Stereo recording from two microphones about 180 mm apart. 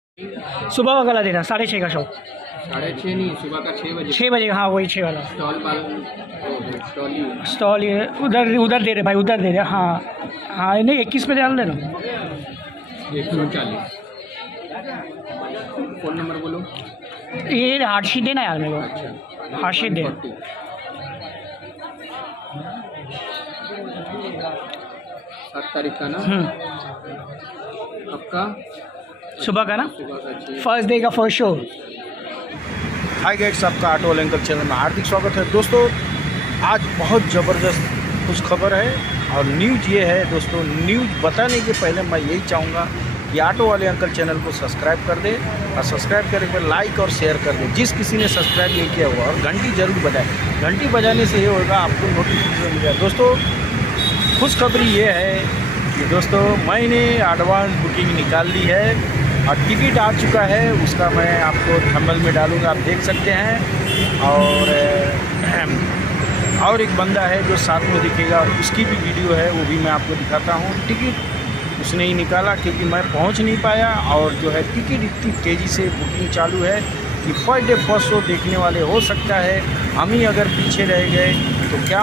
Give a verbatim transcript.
सुबह वाला देना साढ़े छः का शॉप। साढ़े छः नहीं, सुबह का छः बजे। छः बजे हाँ वही छः वाला स्टॉल स्टॉल स्टॉल ये उधर उधर दे रहे भाई, उधर दे रहे। हाँ हाँ नहीं इक्कीस में डाल देना। एक सौ चालीस। फ़ोन नंबर बोलो। ये हार्डशीट देना यार मेरे को। हार्डशीट दे। सात तारीख का ना आपका सुबह का ना फर्स्ट डे का फर्स्ट शो। हाय गाइस, आपका ऑटो एंकर चैनल में हार्दिक स्वागत है। दोस्तों आज बहुत ज़बरदस्त कुछ खबर है और न्यूज़ ये है दोस्तों। न्यूज़ बताने के पहले मैं यही चाहूँगा कि ऑटो वाले अंकल चैनल को सब्सक्राइब कर दे और सब्सक्राइब करने के बाद लाइक और शेयर कर दे। जिस किसी ने सब्सक्राइब नहीं किया हुआ, और घंटी जरूर बजाए। घंटी बजाने से ये होगा आपको नोटिफिकेशन मिलेगा। दोस्तों खुशखबरी ये है कि दोस्तों मैंने एडवांस बुकिंग निकाल ली है और टिकट आ चुका है। उसका मैं आपको थंबनेल में डालूंगा, आप देख सकते हैं। और और एक बंदा है जो साथ में दिखेगा और उसकी भी वीडियो है, वो भी मैं आपको दिखाता हूँ। टिकट उसने ही निकाला क्योंकि मैं पहुँच नहीं पाया। और जो है टिकट इतनी तेज़ी से बुकिंग चालू है कि फर्स्ट डे फर्स्ट शो देखने वाले हो सकता है हम ही अगर पीछे रह गए तो क्या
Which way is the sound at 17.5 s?
10° right (ahead or behind).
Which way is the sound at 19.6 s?
Centre (ahead or behind).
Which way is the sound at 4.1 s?
20° right (ahead or behind).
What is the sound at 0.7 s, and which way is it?
A man's voice, 40° right (ahead or behind).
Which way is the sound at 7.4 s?
Centre (ahead or behind).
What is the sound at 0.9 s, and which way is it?
A man's voice, 25° right (ahead or behind).